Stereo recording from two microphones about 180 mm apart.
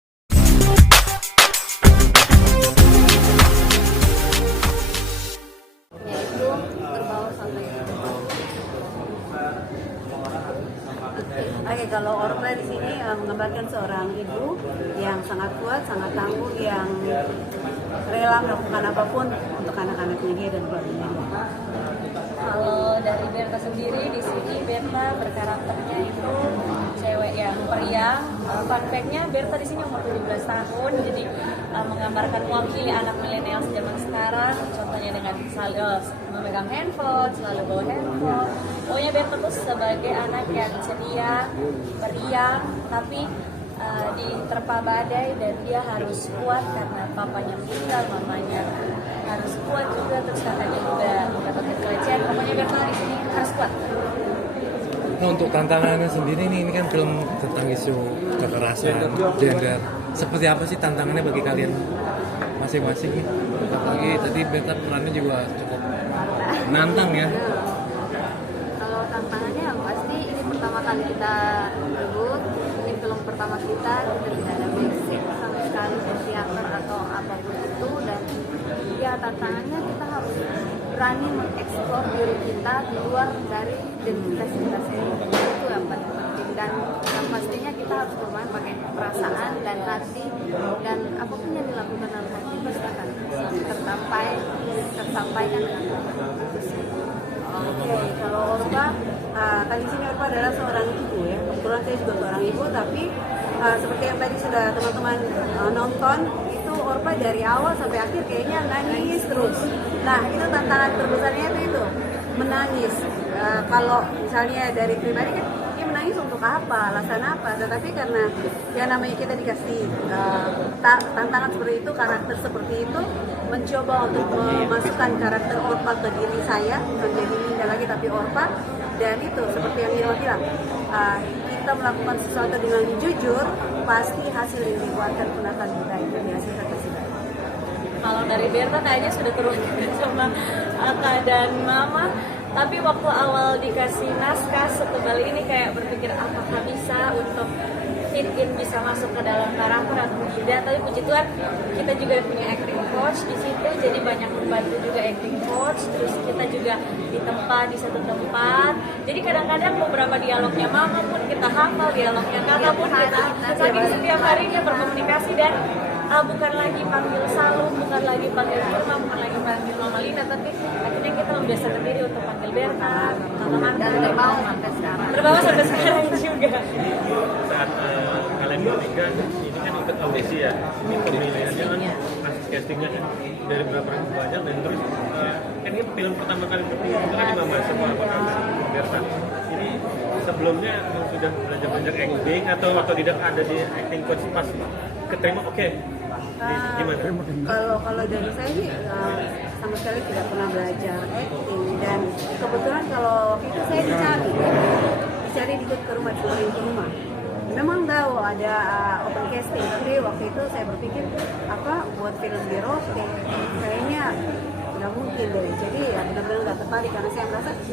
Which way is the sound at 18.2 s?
10° right (ahead or behind).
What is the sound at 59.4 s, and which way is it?
A man's voice, 60° right (ahead or behind).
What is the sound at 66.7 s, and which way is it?
Speech, 70° right (ahead or behind).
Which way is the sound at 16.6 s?
10° right (ahead or behind).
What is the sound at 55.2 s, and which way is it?
Speech, 60° right (ahead or behind).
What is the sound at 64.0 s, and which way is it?
Speech, 60° right (ahead or behind).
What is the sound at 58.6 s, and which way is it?
Speech, 50° right (ahead or behind).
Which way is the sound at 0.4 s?
Centre (ahead or behind).